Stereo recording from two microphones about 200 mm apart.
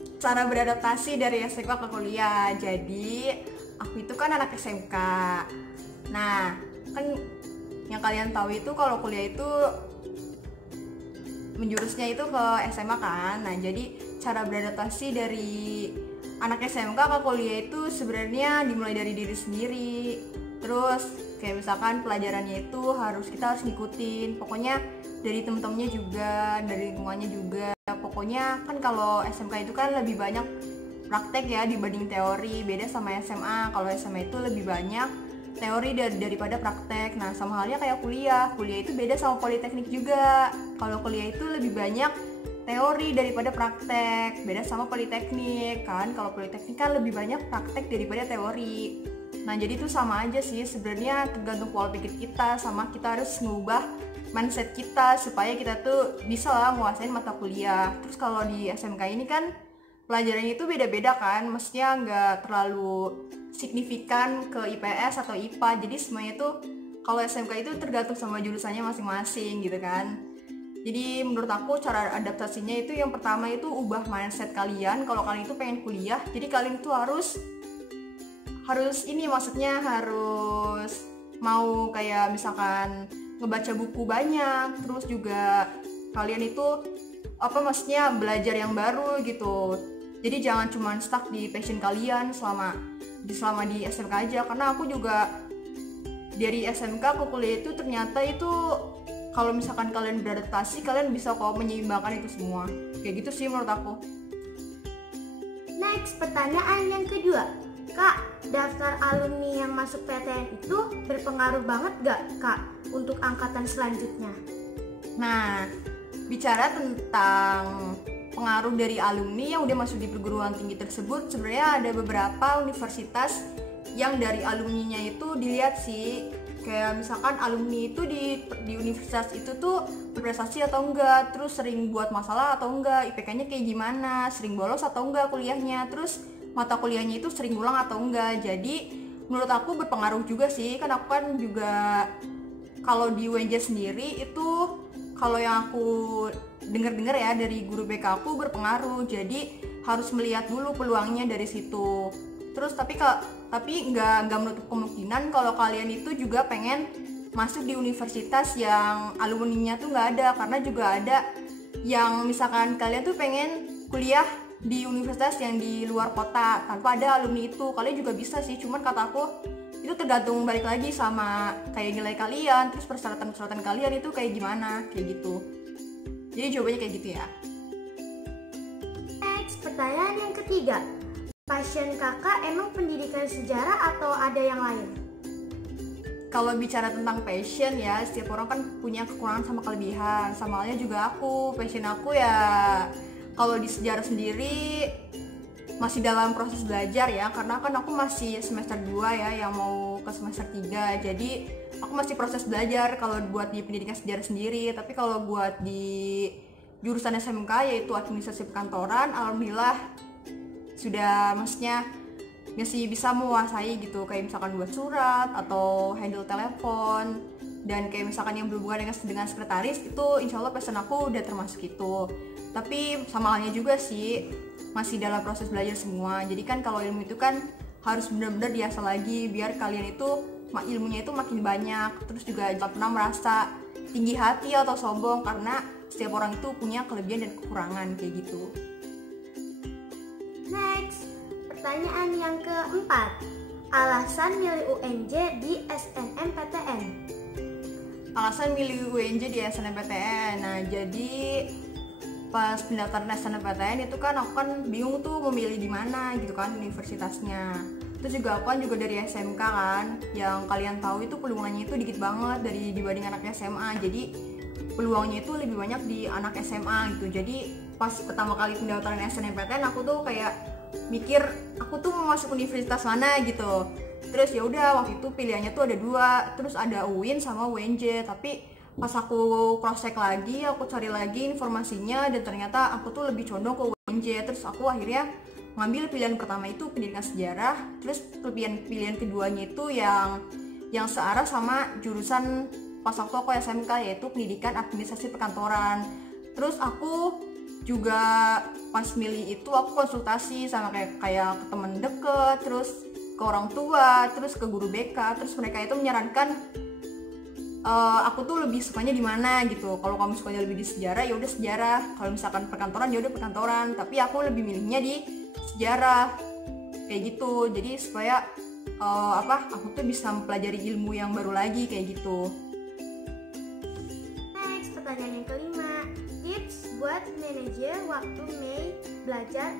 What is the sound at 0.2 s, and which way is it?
A woman's voice, 5° left (ahead or behind).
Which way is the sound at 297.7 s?
5° left (ahead or behind).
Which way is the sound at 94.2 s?
5° left (ahead or behind).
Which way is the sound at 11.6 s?
Centre (ahead or behind).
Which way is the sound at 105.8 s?
15° right (ahead or behind).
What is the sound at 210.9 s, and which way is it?
Speech, 5° left (ahead or behind).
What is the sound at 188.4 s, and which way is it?
Speech, 5° left (ahead or behind).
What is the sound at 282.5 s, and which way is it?
A woman's voice, 5° left (ahead or behind).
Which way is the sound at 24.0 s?
5° left (ahead or behind).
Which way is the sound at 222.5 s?
5° left (ahead or behind).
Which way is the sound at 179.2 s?
15° right (ahead or behind).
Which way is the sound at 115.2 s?
Centre (ahead or behind).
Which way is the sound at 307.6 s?
5° left (ahead or behind).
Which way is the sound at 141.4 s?
5° left (ahead or behind).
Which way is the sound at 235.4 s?
5° left (ahead or behind).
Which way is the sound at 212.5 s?
5° left (ahead or behind).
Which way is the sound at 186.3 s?
5° left (ahead or behind).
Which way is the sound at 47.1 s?
5° left (ahead or behind).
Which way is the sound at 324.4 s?
15° right (ahead or behind).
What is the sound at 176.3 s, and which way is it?
Speech, 5° left (ahead or behind).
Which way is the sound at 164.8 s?
5° left (ahead or behind).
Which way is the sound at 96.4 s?
5° left (ahead or behind).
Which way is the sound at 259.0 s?
5° left (ahead or behind).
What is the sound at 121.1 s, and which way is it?
Speech, 5° left (ahead or behind).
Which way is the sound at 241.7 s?
15° right (ahead or behind).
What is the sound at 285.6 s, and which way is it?
Music, 5° left (ahead or behind).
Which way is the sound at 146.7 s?
5° left (ahead or behind).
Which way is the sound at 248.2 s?
5° left (ahead or behind).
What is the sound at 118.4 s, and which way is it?
Speech, 5° left (ahead or behind).